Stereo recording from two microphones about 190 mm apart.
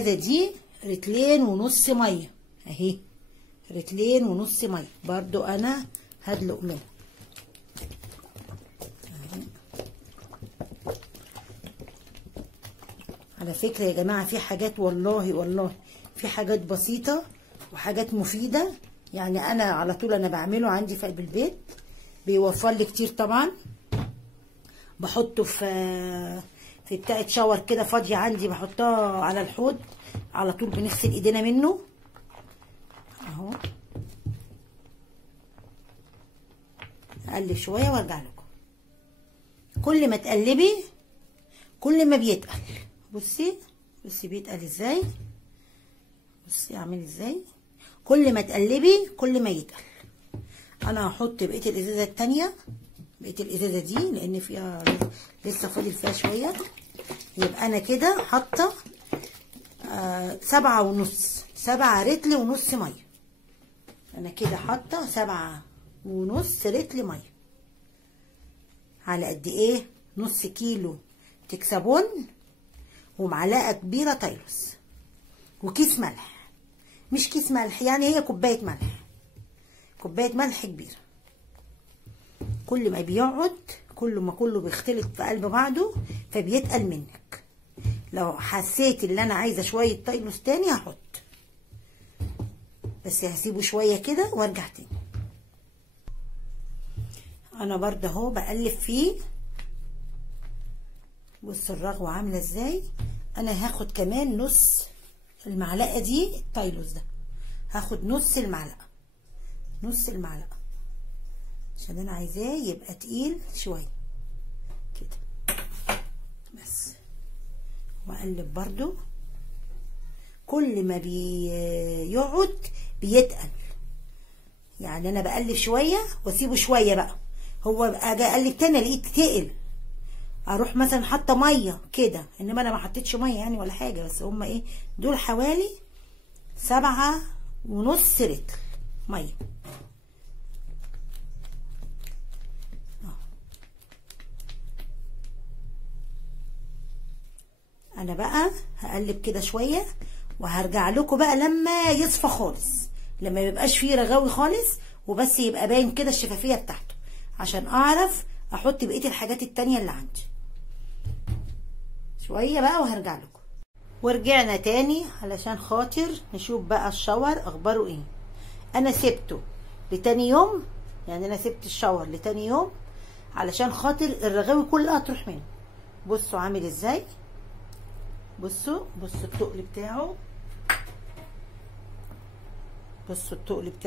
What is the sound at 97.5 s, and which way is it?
Speech, 10° left (ahead or behind).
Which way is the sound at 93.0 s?
15° left (ahead or behind).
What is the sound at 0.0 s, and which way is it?
A woman's voice, 15° left (ahead or behind).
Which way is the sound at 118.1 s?
15° left (ahead or behind).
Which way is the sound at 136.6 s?
15° left (ahead or behind).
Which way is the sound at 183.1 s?
Centre (ahead or behind).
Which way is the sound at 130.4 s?
15° left (ahead or behind).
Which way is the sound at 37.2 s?
15° left (ahead or behind).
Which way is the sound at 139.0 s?
10° left (ahead or behind).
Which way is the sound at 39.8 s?
Centre (ahead or behind).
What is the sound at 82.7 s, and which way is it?
Speech, 15° left (ahead or behind).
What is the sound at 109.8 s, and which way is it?
Speech, 15° left (ahead or behind).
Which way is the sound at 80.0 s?
15° left (ahead or behind).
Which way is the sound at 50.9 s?
15° left (ahead or behind).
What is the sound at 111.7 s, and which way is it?
Speech, 15° left (ahead or behind).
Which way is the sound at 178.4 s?
5° right (ahead or behind).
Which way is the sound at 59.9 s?
20° left (ahead or behind).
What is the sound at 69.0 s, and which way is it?
Speech, 15° left (ahead or behind).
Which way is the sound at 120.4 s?
15° left (ahead or behind).